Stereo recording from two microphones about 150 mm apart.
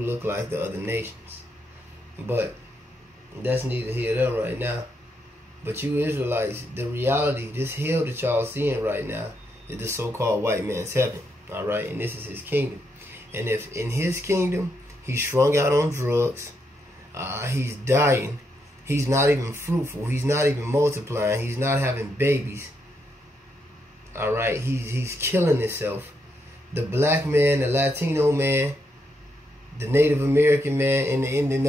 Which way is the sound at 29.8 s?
15° right (ahead or behind).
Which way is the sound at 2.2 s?
15° right (ahead or behind).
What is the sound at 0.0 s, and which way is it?
Speech, 15° right (ahead or behind).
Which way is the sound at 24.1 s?
15° right (ahead or behind).